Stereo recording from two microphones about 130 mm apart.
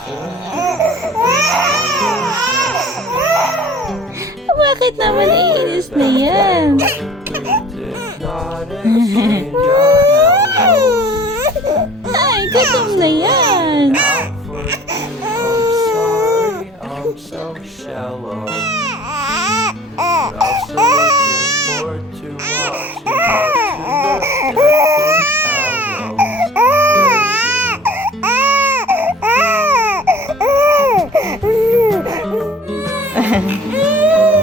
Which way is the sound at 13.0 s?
30° right (ahead or behind).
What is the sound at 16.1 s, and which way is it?
Baby cry, 25° right (ahead or behind).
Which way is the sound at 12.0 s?
30° right (ahead or behind).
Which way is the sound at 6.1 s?
30° right (ahead or behind).